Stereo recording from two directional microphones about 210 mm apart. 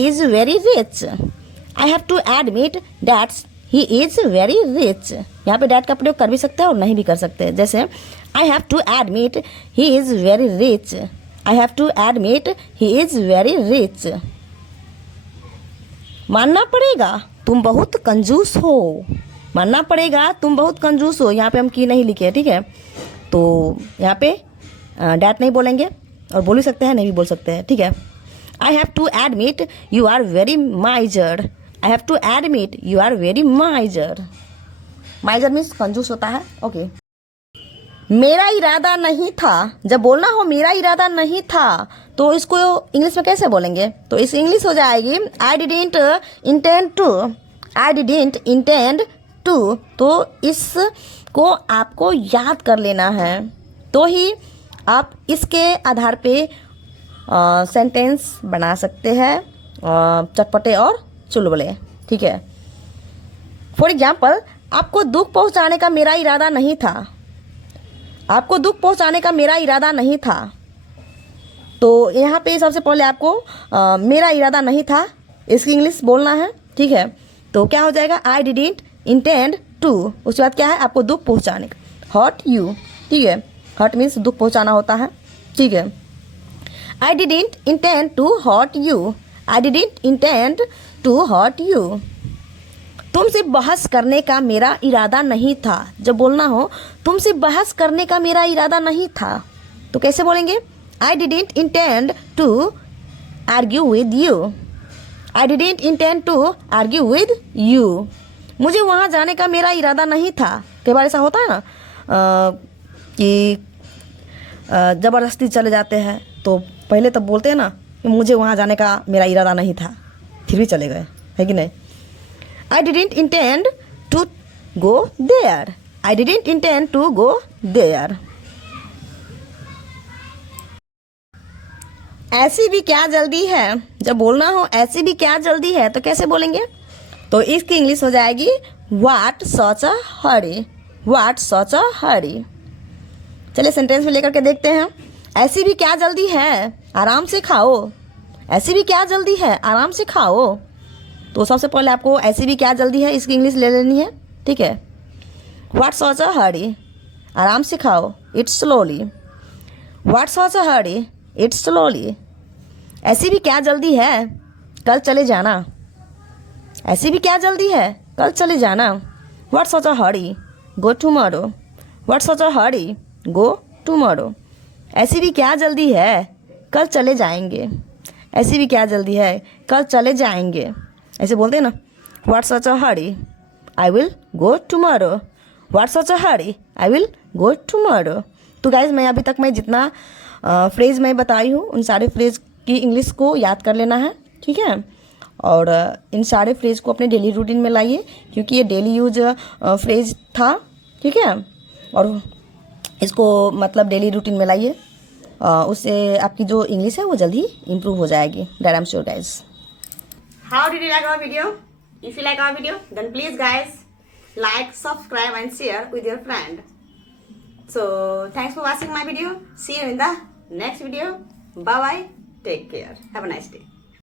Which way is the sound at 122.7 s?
30° right (ahead or behind).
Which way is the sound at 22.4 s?
35° right (ahead or behind).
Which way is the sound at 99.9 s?
25° right (ahead or behind).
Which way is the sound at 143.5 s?
25° right (ahead or behind).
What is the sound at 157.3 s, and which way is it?
A woman's voice, 20° right (ahead or behind).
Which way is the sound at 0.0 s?
30° right (ahead or behind).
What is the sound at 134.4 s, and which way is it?
Speech, 30° right (ahead or behind).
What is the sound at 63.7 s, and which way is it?
A woman's voice, 20° right (ahead or behind).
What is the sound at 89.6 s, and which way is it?
A woman's voice, 25° right (ahead or behind).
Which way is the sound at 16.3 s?
25° right (ahead or behind).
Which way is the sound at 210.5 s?
10° right (ahead or behind).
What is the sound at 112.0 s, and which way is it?
Speech, 30° right (ahead or behind).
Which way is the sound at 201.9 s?
25° right (ahead or behind).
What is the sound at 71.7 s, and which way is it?
A woman's voice, 25° right (ahead or behind).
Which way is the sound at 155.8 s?
30° right (ahead or behind).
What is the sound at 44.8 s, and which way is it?
A woman's voice, 15° right (ahead or behind).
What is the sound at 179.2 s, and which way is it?
A woman's voice, 25° right (ahead or behind).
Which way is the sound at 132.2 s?
20° right (ahead or behind).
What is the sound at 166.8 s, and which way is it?
A woman's voice, 25° right (ahead or behind).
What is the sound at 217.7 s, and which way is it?
A woman's voice, 10° right (ahead or behind).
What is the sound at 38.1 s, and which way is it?
A woman's voice, 20° right (ahead or behind).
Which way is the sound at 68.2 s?
25° right (ahead or behind).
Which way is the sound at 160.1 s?
30° right (ahead or behind).